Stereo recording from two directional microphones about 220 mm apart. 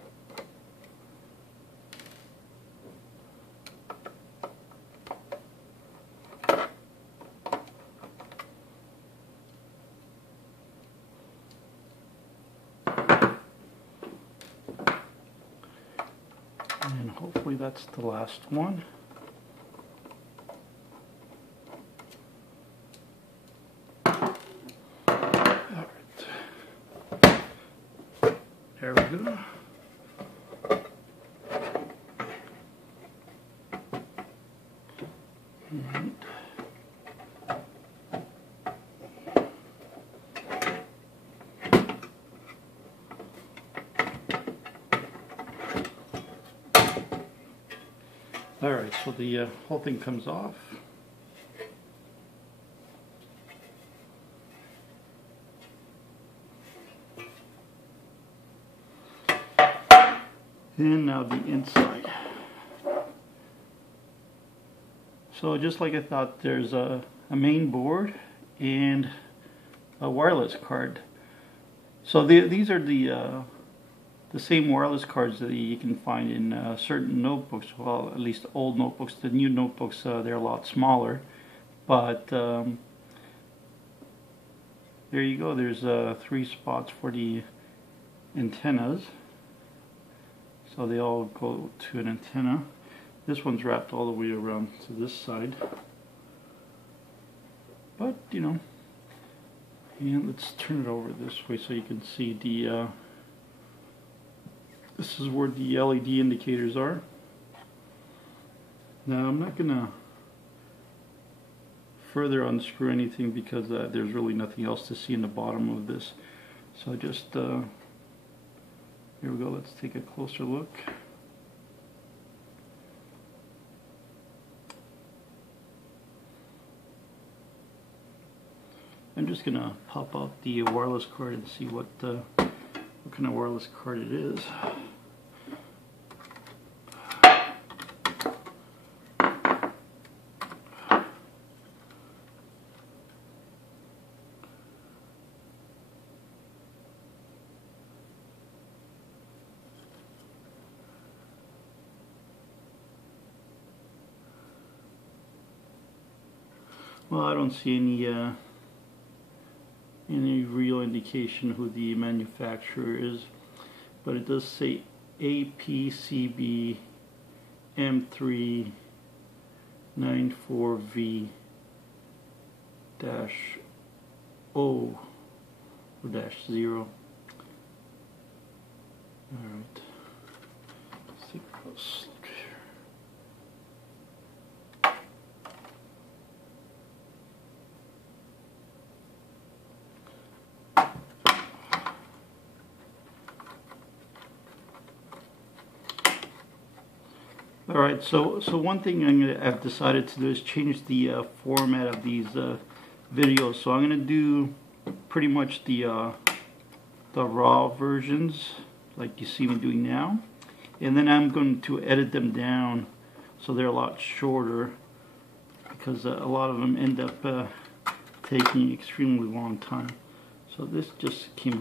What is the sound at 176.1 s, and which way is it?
Speech, 10° left (ahead or behind).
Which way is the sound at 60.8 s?
5° left (ahead or behind).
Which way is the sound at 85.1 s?
5° left (ahead or behind).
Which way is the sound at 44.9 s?
5° left (ahead or behind).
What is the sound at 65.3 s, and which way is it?
Speech, 5° left (ahead or behind).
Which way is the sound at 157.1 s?
10° left (ahead or behind).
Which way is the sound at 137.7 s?
5° left (ahead or behind).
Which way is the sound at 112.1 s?
5° left (ahead or behind).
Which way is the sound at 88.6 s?
5° left (ahead or behind).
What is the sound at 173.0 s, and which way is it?
Speech, 15° left (ahead or behind).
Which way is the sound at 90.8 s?
5° left (ahead or behind).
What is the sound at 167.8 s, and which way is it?
Speech, 10° left (ahead or behind).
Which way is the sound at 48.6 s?
5° left (ahead or behind).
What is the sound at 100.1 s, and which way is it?
Speech, 10° left (ahead or behind).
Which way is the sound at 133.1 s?
5° left (ahead or behind).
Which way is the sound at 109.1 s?
20° left (ahead or behind).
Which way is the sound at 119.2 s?
5° left (ahead or behind).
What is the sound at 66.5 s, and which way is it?
Speech, 10° left (ahead or behind).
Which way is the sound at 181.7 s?
Centre (ahead or behind).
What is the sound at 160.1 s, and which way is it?
Speech, 15° left (ahead or behind).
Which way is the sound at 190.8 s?
5° left (ahead or behind).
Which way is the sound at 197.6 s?
5° left (ahead or behind).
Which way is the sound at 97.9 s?
10° left (ahead or behind).